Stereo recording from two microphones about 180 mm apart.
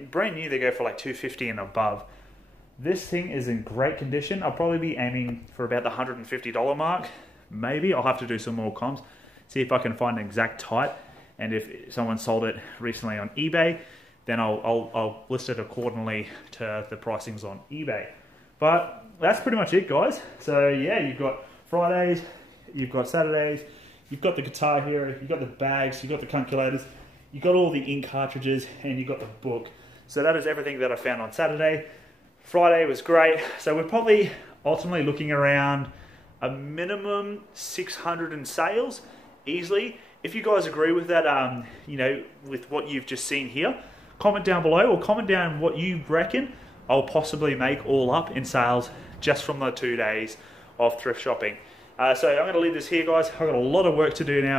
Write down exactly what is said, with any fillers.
Brand new, they go for like two fifty and above. This thing is in great condition. I'll probably be aiming for about the one hundred fifty dollar mark. Maybe I'll have to do some more comps, see if I can find an exact type. And if someone sold it recently on eBay, then I'll, I'll, I'll list it accordingly to the pricings on eBay. But that's pretty much it, guys. So yeah, you've got Fridays, you've got Saturdays, you've got the guitar here, you've got the bags, you've got the calculators, you've got all the ink cartridges, and you've got the book. So that is everything that I found on Saturday. Friday was great. So we're probably ultimately looking around a minimum six hundred in sales, easily. If you guys agree with that, um, you know, with what you've just seen here, comment down below or comment down what you reckon I'll possibly make all up in sales just from the two days of thrift shopping. Uh, so I'm going to leave this here, guys. I've got a lot of work to do now.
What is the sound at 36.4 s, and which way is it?
A man's voice, centre (ahead or behind).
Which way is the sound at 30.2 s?
10° right (ahead or behind).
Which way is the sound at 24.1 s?
40° right (ahead or behind).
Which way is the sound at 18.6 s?
15° left (ahead or behind).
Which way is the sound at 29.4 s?
30° right (ahead or behind).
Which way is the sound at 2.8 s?
10° left (ahead or behind).